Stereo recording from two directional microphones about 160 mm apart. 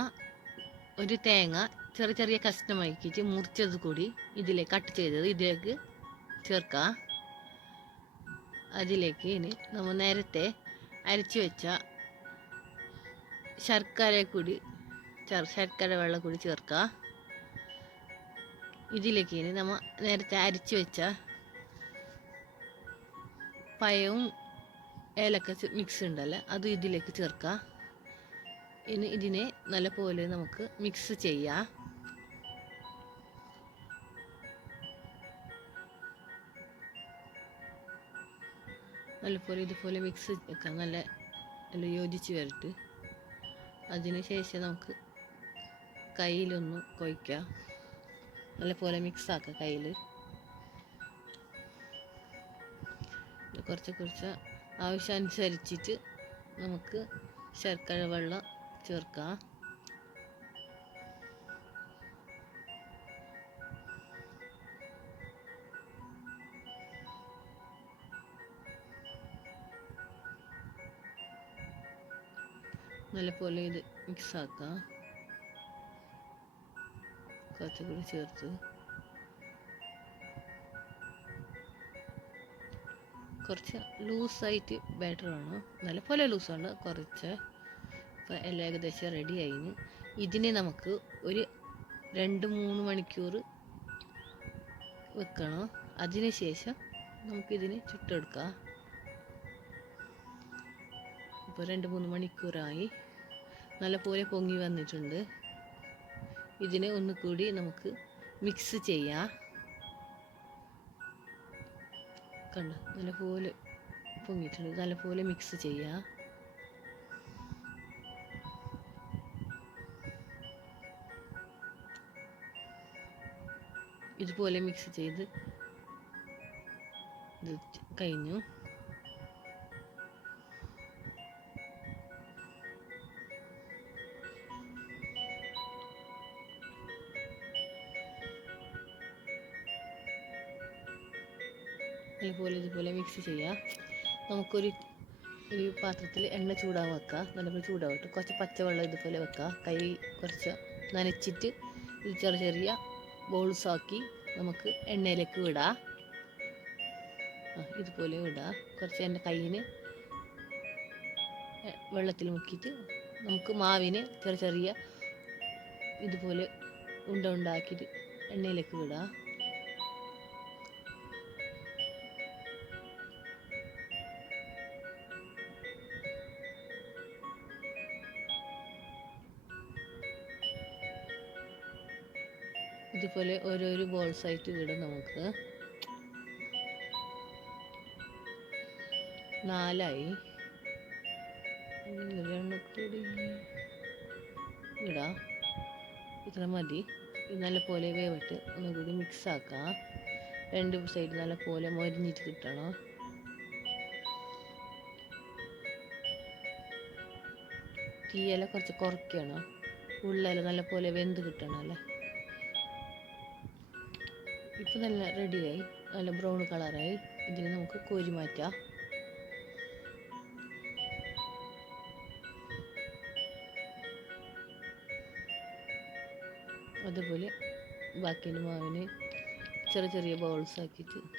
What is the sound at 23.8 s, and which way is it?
Speech, 15° right (ahead or behind).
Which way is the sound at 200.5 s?
10° right (ahead or behind).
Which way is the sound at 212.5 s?
Centre (ahead or behind).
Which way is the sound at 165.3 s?
Centre (ahead or behind).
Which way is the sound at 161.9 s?
10° right (ahead or behind).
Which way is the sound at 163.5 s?
10° right (ahead or behind).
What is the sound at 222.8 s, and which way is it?
Music, centre (ahead or behind).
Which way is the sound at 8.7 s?
15° right (ahead or behind).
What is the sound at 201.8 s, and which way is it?
Speech, 5° right (ahead or behind).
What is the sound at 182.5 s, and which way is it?
Music, 5° left (ahead or behind).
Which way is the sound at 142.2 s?
10° right (ahead or behind).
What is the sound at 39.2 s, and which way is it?
Speech, 15° right (ahead or behind).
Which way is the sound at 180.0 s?
5° left (ahead or behind).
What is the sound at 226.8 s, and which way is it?
Speech, centre (ahead or behind).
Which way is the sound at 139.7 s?
5° left (ahead or behind).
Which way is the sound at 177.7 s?
Centre (ahead or behind).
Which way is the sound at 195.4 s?
Centre (ahead or behind).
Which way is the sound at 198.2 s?
5° left (ahead or behind).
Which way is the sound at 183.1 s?
10° right (ahead or behind).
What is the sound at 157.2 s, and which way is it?
Music, centre (ahead or behind).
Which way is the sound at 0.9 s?
15° right (ahead or behind).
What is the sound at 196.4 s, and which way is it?
Speech, 10° right (ahead or behind).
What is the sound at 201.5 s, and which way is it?
Speech, 30° right (ahead or behind).